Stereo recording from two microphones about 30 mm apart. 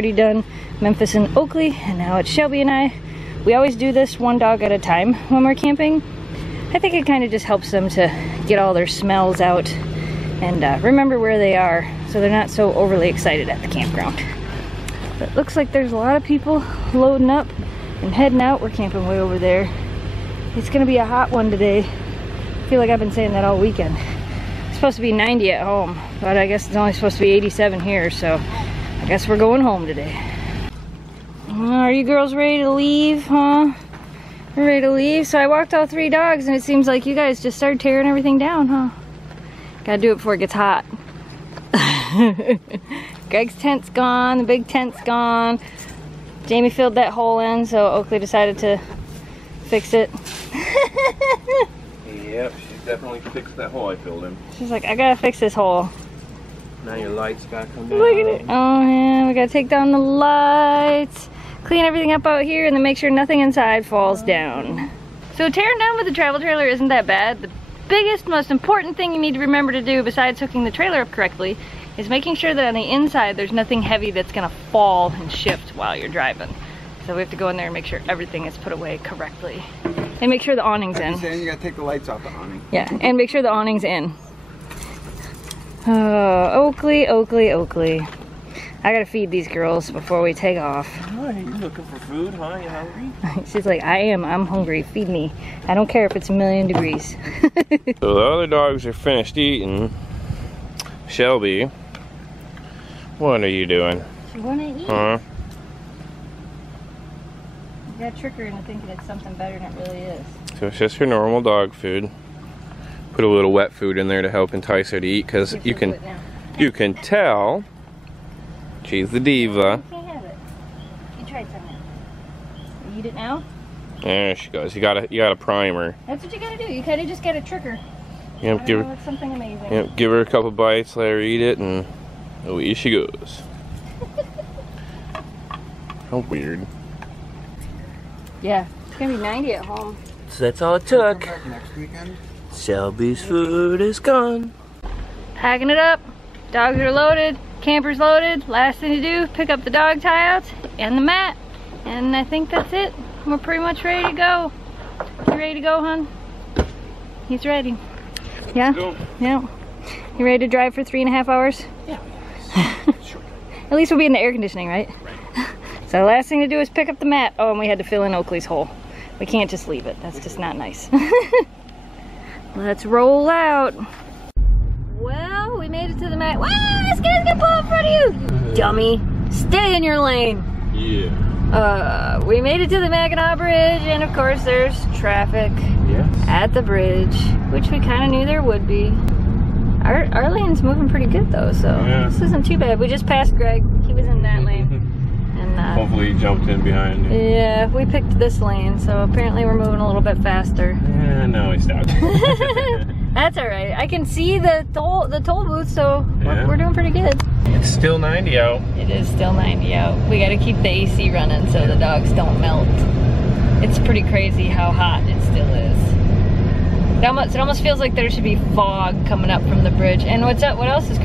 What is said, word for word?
Already done Memphis and Oakley, and now it's Shelby and I. We always do this one dog at a time when we're camping. I think it kind of just helps them to get all their smells out and uh, remember where they are, so they're not so overly excited at the campground. But it looks like there's a lot of people loading up and heading out. We're camping way over there. It's gonna be a hot one today. I feel like I've been saying that all weekend. It's supposed to be ninety at home, but I guess it's only supposed to be eighty-seven here, so I guess we're going home today. Are you girls ready to leave, huh? We're ready to leave. So I walked all three dogs and it seems like you guys just started tearing everything down, huh? Gotta do it before it gets hot. Greg's tent's gone, the big tent's gone. Jamie filled that hole in, so Oakley decided to fix it. Yep, she definitely fixed that hole I filled in. She's like, I gotta fix this hole. Now your lights gotta come down. Look at it. Oh yeah, we gotta take down the lights. Clean everything up out here and then make sure nothing inside falls down. So tearing down with the travel trailer isn't that bad. The biggest, most important thing you need to remember to do besides hooking the trailer up correctly is making sure that on the inside there's nothing heavy that's gonna fall and shift while you're driving. So we have to go in there and make sure everything is put away correctly. And make sure the awning's in. You gotta take the lights off the awning. Yeah, and make sure the awning's in. Oh, Oakley, Oakley, Oakley. I gotta feed these girls before we take off. Oh, you looking for food, huh? You hungry? She's like, I am. I'm hungry. Feed me. I don't care if it's a million degrees. So the other dogs are finished eating. Shelby, what are you doing? You wanna eat? Huh? You gotta trick her into thinking it's something better than it really is. So it's just her normal dog food. Put a little wet food in there to help entice her to eat, because you can, you can tell she's the diva. You can't have it. You tried something. You eat it now? There she goes. You gotta, you gotta prime her. That's what you gotta do. You kinda just gotta trick her. Yep, give her something amazing. Yep, give her a couple bites, let her eat it, and away she goes. How weird. Yeah, it's gonna be ninety at home. So that's all it took. Next weekend. Shelby's food is gone. Packing it up. Dogs are loaded. Camper's loaded. Last thing to do, pick up the dog tie-outs and the mat. And I think that's it. We're pretty much ready to go. You ready to go, hon? He's ready. Yeah? Yeah. You ready to drive for three and a half hours? Yeah. Sure. At least we'll be in the air conditioning, right? Right. So the last thing to do is pick up the mat. Oh, and we had to fill in Oakley's hole. We can't just leave it. That's just not nice. Let's roll out. Well, we made it to the mat. Wow, this guy's gonna pull in front of you, you dummy. Stay in your lane. Yeah. Uh, we made it to the Mackinac Bridge, and of course there's traffic yes. at the bridge, which we kind of knew there would be. Our, our lane's moving pretty good though, so yeah. this isn't too bad. We just passed Greg. He was in that lane. And, uh, hopefully he jumped in behind you. Yeah, we picked this lane, so apparently we're moving a little bit faster. Yeah, no, he stopped. That's alright. I can see the toll, the toll booth, so yeah. we're, we're doing pretty good. It's still ninety out. It is still ninety out. We gotta keep the A C running so the dogs don't melt. It's pretty crazy how hot it still is. It almost, it almost feels like there should be fog coming up from the bridge. And what's up? What else is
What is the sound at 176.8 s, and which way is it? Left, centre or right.
Vehicle, centre.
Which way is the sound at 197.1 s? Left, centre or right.
Centre.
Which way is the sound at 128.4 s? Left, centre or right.
Centre.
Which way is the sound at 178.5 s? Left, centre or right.
Centre.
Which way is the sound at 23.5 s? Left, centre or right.
Right.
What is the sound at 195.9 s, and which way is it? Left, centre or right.
Speech, left.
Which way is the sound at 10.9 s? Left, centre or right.
Centre.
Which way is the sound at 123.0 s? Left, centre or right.
Centre.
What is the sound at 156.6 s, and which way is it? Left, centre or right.
Vehicle, right.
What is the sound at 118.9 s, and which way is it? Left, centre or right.
Speech, centre.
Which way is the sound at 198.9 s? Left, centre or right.
Centre.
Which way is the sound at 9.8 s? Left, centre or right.
Centre.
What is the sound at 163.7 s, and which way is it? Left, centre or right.
Speech, centre.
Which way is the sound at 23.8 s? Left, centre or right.
Centre.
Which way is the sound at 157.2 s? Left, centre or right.
Centre.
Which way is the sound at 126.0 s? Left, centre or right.
Centre.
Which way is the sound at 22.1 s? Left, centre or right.
Right.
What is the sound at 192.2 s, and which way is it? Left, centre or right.
Speech, centre.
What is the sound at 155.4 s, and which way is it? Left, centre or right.
Speech, centre.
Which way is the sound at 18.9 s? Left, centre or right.
Right.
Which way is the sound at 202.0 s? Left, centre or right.
Centre.